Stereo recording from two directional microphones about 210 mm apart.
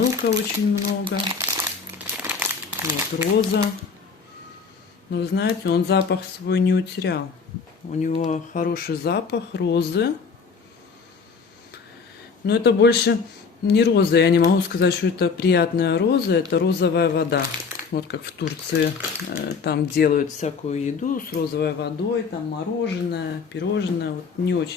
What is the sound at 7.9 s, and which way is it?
Speech, 35° left (ahead or behind).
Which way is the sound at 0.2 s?
55° left (ahead or behind).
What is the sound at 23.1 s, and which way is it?
Speech, 55° left (ahead or behind).